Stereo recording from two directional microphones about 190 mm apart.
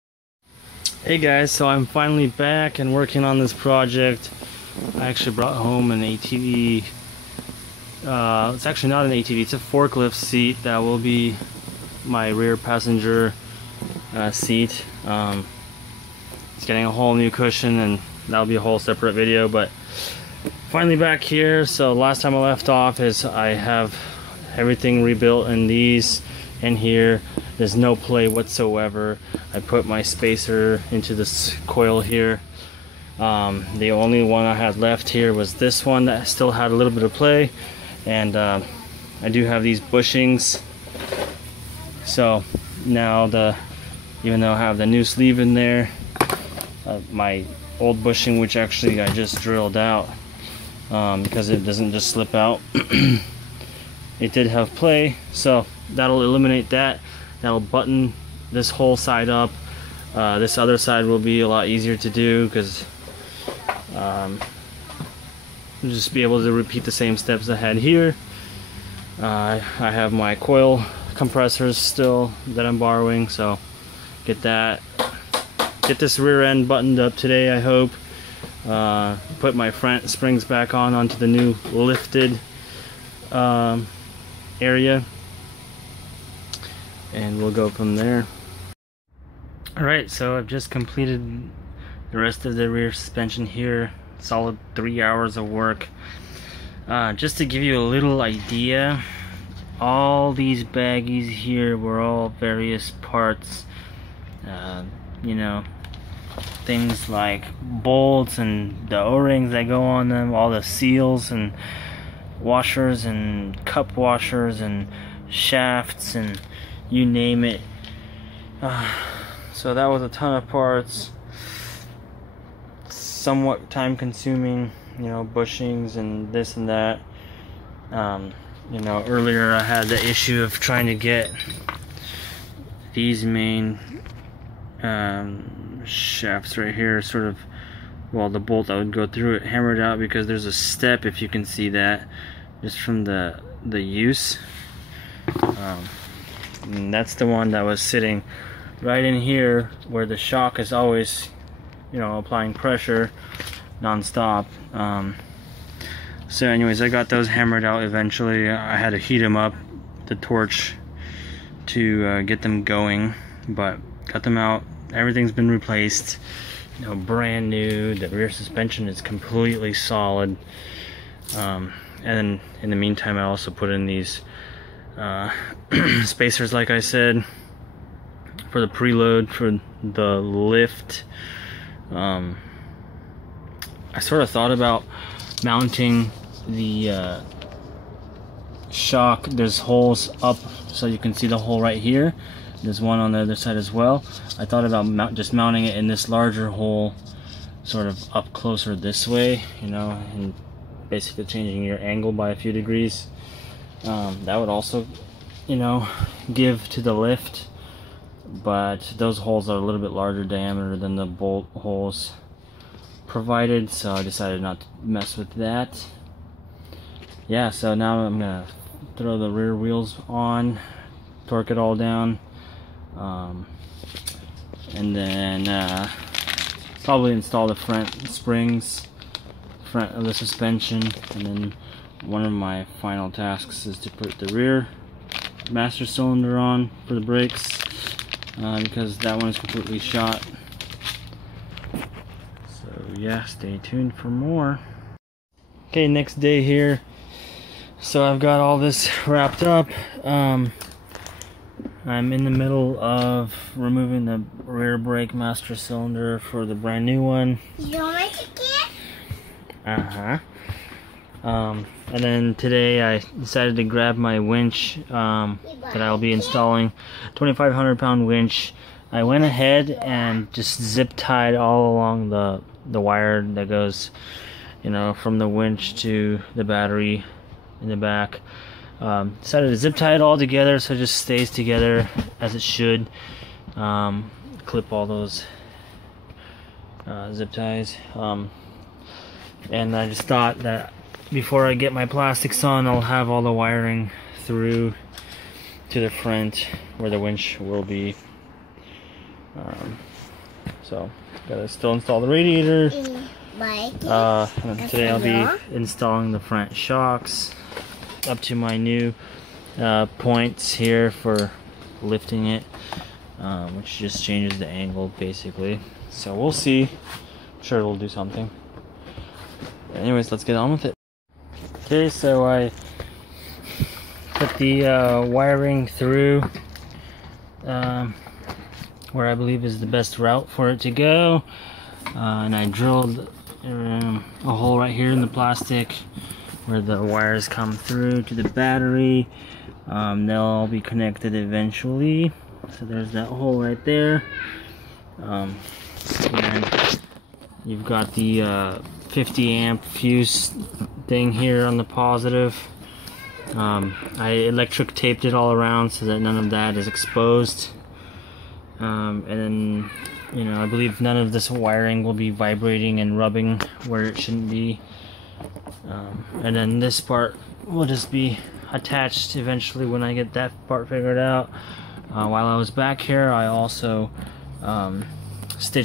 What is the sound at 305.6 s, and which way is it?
Speech, centre (ahead or behind).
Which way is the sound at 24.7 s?
55° left (ahead or behind).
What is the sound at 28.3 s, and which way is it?
Speech, 20° left (ahead or behind).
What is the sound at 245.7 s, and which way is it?
Speech, 5° left (ahead or behind).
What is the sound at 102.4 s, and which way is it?
Speech, centre (ahead or behind).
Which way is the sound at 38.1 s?
70° left (ahead or behind).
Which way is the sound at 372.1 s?
25° left (ahead or behind).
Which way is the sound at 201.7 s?
35° right (ahead or behind).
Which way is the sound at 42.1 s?
20° left (ahead or behind).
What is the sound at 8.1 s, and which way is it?
Speech, 25° left (ahead or behind).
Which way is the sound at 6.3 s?
15° left (ahead or behind).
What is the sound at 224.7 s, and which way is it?
Speech, 20° right (ahead or behind).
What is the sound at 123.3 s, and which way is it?
Speech, 25° left (ahead or behind).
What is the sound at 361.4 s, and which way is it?
Speech, 25° left (ahead or behind).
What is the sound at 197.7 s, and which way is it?
Speech, 25° right (ahead or behind).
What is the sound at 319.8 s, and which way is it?
Speech, 5° left (ahead or behind).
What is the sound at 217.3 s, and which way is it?
Speech, 15° right (ahead or behind).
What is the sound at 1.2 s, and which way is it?
Speech, 70° left (ahead or behind).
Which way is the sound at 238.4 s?
15° right (ahead or behind).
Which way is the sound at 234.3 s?
10° right (ahead or behind).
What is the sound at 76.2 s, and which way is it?
Speech, 15° left (ahead or behind).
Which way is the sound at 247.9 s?
5° left (ahead or behind).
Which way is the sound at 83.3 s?
15° left (ahead or behind).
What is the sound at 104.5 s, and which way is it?
Speech, 20° left (ahead or behind).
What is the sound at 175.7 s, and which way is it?
Speech, 5° right (ahead or behind).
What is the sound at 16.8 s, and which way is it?
Speech, 25° left (ahead or behind).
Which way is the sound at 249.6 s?
35° right (ahead or behind).